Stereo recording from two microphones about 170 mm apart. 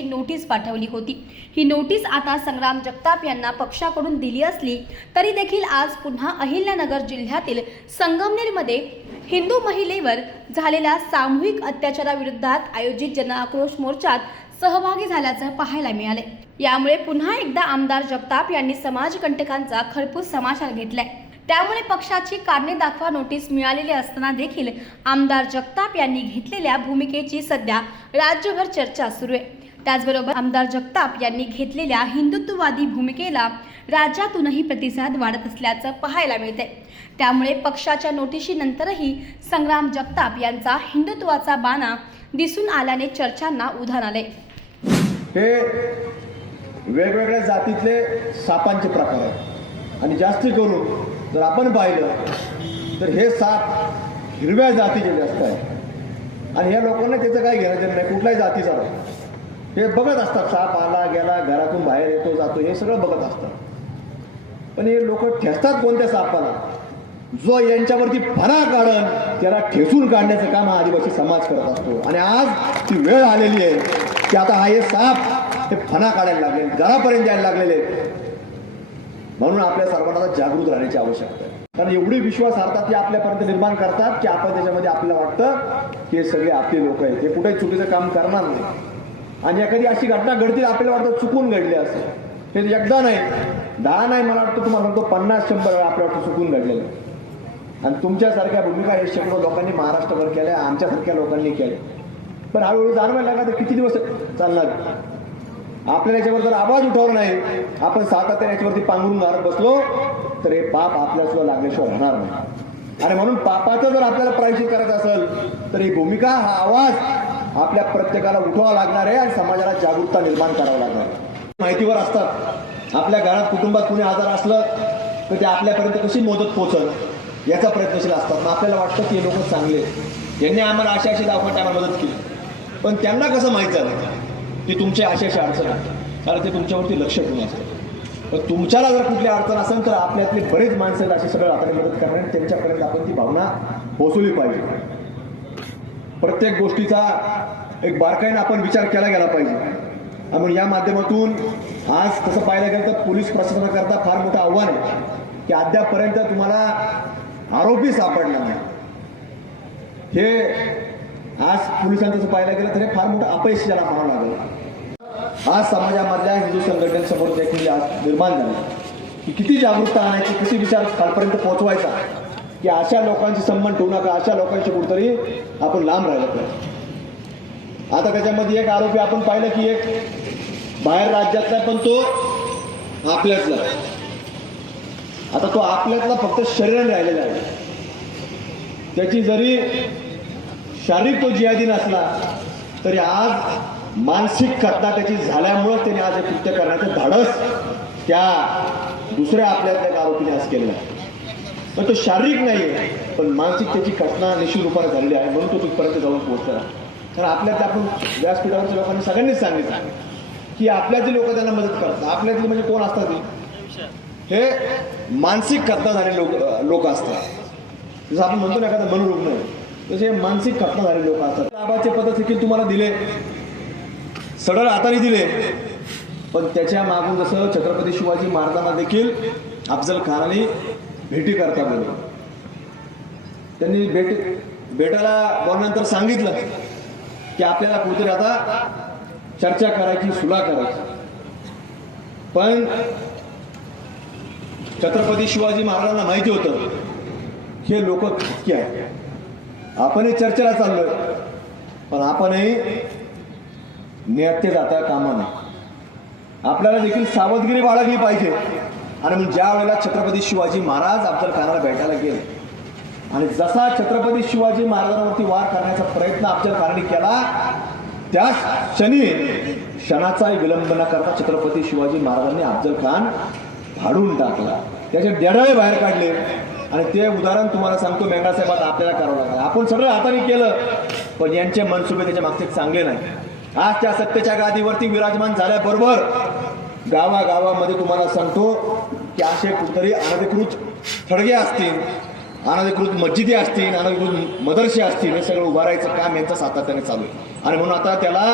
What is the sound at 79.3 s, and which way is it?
A man's voice, 65° right (ahead or behind).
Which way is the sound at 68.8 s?
60° right (ahead or behind).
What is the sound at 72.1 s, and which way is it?
A man's voice, 60° right (ahead or behind).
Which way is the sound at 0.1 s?
5° right (ahead or behind).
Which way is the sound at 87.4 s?
65° right (ahead or behind).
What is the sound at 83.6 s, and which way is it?
A man's voice, 55° right (ahead or behind).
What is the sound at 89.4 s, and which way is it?
A man's voice, 65° right (ahead or behind).